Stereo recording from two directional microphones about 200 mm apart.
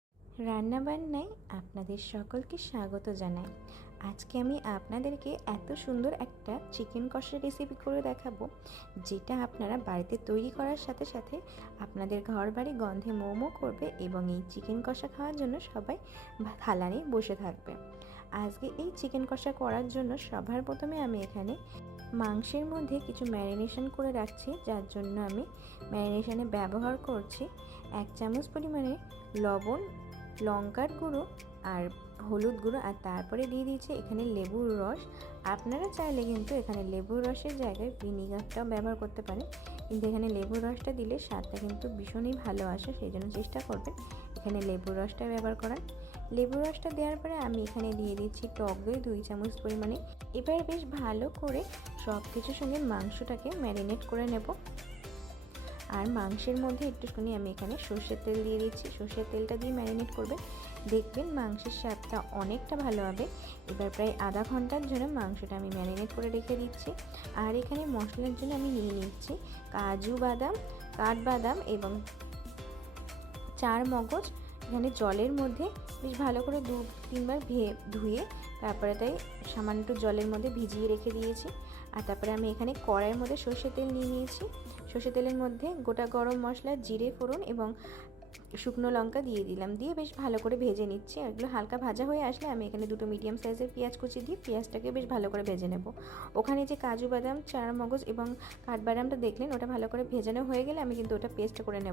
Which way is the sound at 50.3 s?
15° right (ahead or behind).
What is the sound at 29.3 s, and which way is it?
Speech, centre (ahead or behind).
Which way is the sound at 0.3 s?
10° right (ahead or behind).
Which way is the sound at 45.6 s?
Centre (ahead or behind).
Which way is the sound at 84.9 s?
10° right (ahead or behind).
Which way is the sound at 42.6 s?
10° right (ahead or behind).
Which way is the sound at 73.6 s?
10° right (ahead or behind).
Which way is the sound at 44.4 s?
Centre (ahead or behind).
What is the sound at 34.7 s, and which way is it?
Speech, 15° right (ahead or behind).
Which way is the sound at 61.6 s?
15° right (ahead or behind).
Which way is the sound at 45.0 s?
10° right (ahead or behind).